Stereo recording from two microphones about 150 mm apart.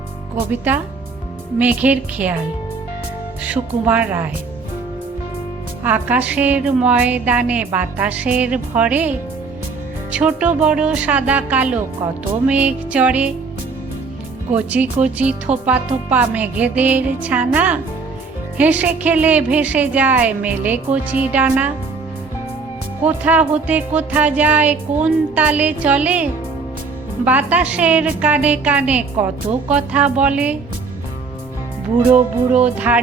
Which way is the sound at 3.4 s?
10° right (ahead or behind).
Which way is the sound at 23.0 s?
10° right (ahead or behind).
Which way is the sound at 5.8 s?
10° right (ahead or behind).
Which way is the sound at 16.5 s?
10° right (ahead or behind).